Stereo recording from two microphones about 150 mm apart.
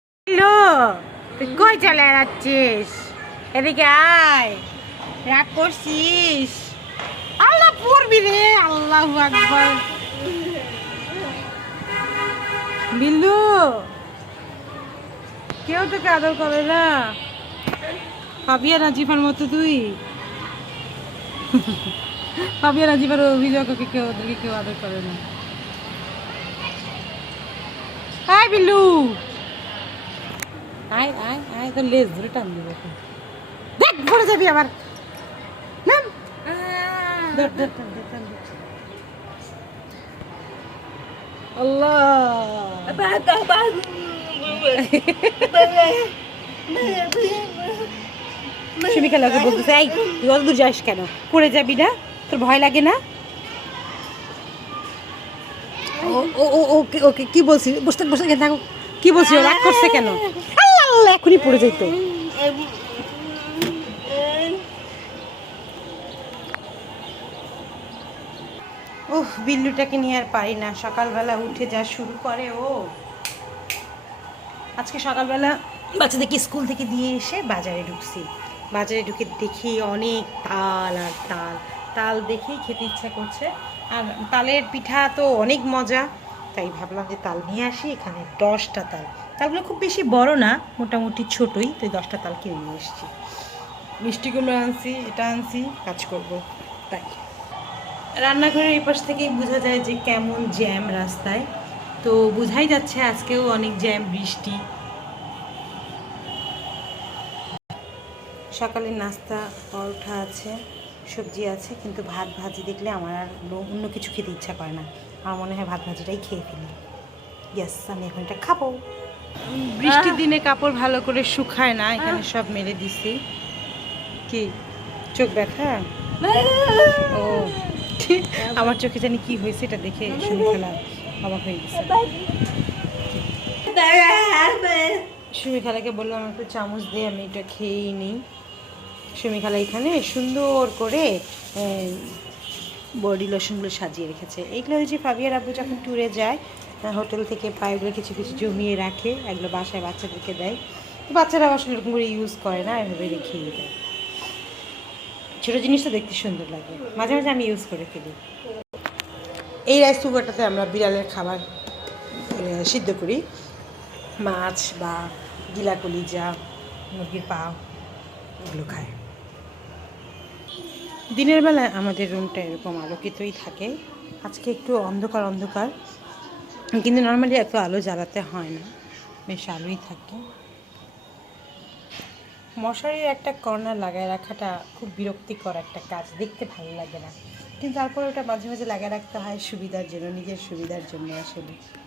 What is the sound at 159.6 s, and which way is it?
A woman's voice, 15° left (ahead or behind).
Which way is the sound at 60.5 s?
20° left (ahead or behind).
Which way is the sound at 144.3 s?
Centre (ahead or behind).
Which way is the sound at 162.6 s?
15° left (ahead or behind).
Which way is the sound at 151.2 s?
20° left (ahead or behind).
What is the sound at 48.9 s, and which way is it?
Speech, 10° left (ahead or behind).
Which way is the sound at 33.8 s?
35° right (ahead or behind).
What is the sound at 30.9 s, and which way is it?
A woman's voice, 35° right (ahead or behind).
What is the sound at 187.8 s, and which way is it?
A woman's voice, centre (ahead or behind).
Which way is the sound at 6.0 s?
20° right (ahead or behind).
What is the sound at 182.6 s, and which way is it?
A woman's voice, 10° right (ahead or behind).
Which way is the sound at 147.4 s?
5° left (ahead or behind).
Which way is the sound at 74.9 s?
5° left (ahead or behind).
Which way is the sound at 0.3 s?
5° left (ahead or behind).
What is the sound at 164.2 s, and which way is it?
A woman's voice, 5° right (ahead or behind).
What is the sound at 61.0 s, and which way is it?
Speech, 35° left (ahead or behind).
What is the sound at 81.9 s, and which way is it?
A woman's voice, 10° right (ahead or behind).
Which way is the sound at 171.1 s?
Centre (ahead or behind).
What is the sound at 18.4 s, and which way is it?
A woman's voice, 25° right (ahead or behind).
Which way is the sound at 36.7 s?
90° right.